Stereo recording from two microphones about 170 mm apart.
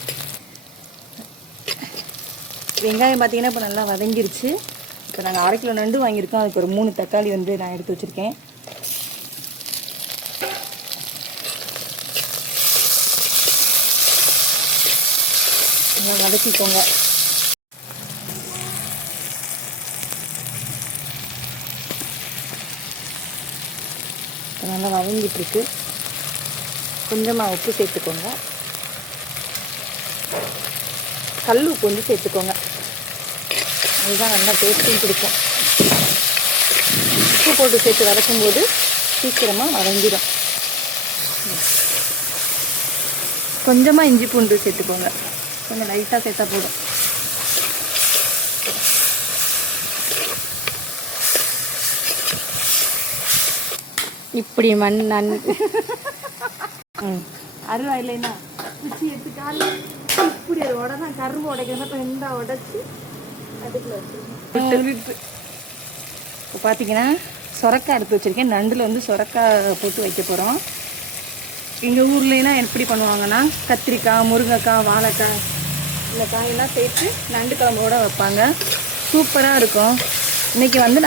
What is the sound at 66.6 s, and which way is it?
Speech, 75° right (ahead or behind).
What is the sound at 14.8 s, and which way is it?
Frying, centre (ahead or behind).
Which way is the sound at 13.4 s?
5° left (ahead or behind).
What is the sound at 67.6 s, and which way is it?
Speech, 55° right (ahead or behind).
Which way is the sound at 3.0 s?
55° right (ahead or behind).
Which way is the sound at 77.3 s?
65° right (ahead or behind).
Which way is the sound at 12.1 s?
Centre (ahead or behind).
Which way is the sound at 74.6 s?
85° right.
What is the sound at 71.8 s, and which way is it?
Speech, 65° right (ahead or behind).